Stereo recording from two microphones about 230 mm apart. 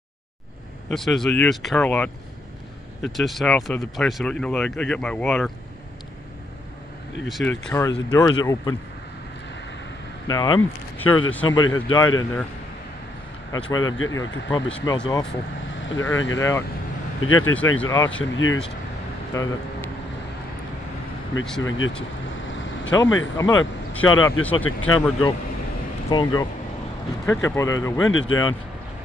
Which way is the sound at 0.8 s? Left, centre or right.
Centre.